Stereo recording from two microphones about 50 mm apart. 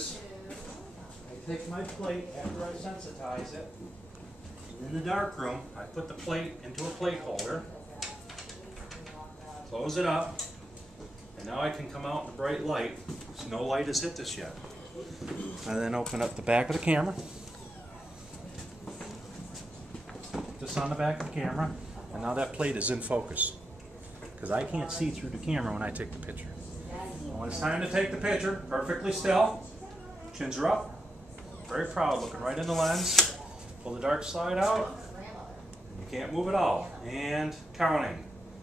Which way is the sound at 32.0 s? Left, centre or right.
Centre.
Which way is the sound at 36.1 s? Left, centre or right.
Centre.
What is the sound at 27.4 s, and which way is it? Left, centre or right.
Speech, centre.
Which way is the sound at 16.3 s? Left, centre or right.
Right.